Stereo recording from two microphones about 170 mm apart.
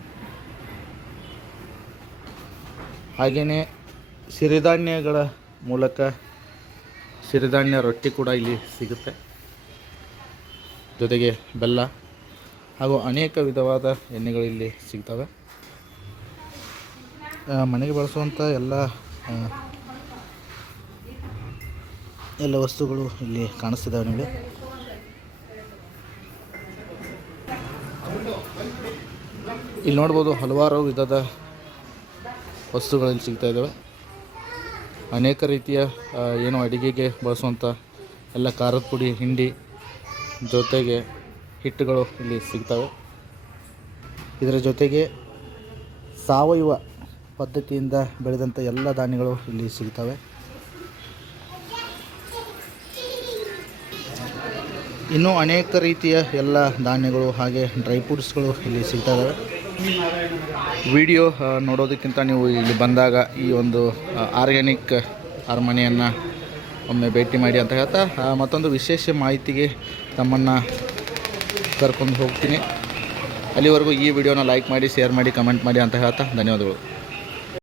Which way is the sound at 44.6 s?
15° right (ahead or behind).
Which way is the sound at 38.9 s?
10° right (ahead or behind).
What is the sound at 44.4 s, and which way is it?
Speech, 30° right (ahead or behind).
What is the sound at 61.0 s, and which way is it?
A man's voice, 25° right (ahead or behind).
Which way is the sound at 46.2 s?
15° right (ahead or behind).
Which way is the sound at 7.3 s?
10° right (ahead or behind).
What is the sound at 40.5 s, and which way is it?
Speech, 10° right (ahead or behind).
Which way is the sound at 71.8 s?
35° right (ahead or behind).